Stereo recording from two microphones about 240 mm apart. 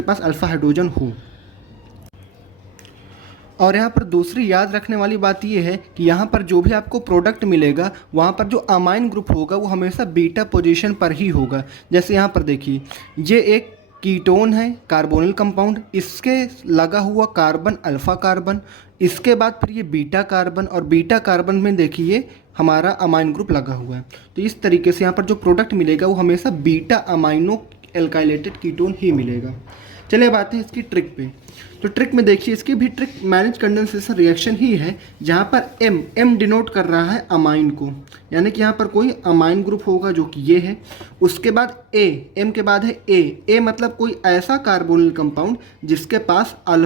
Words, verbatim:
पास alpha hydrogen हो। और यहाँ पर दूसरी याद रखने वाली बात ये है कि यहाँ पर जो भी आपको प्रोडक्ट मिलेगा वहाँ पर जो अमाइन ग्रुप होगा वो हमेशा बीटा पोजीशन पर ही होगा। जैसे यहाँ पर देखिए, ये एक कीटोन है, कार्बोनिल कंपाउंड, इसके लगा हुआ कार्बन अल्फ़ा कार्बन, इसके बाद फिर ये बीटा कार्बन, और बीटा कार्बन में देखिए हमारा अमाइन ग्रुप लगा हुआ है। तो इस तरीके से यहाँ पर जो प्रोडक्ट मिलेगा वो हमेशा बीटा अमाइनो एल्काइलेटेड कीटोन ही मिलेगा। चलिए अब आते हैं इसकी ट्रिक पे। तो ट्रिक में देखिए, इसकी भी ट्रिक मैनेज कंडेंसेशन रिएक्शन ही है, जहाँ पर M M डिनोट कर रहा है अमाइन को, यानी कि यहाँ पर कोई अमाइन ग्रुप होगा जो कि ये है। उसके बाद A, M के बाद है A, A मतलब कोई ऐसा कार्बोनिल कंपाउंड जिसके पास अल्फा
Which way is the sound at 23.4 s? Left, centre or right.
Right.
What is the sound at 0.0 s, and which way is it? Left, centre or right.
Speech, right.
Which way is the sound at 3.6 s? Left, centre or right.
Right.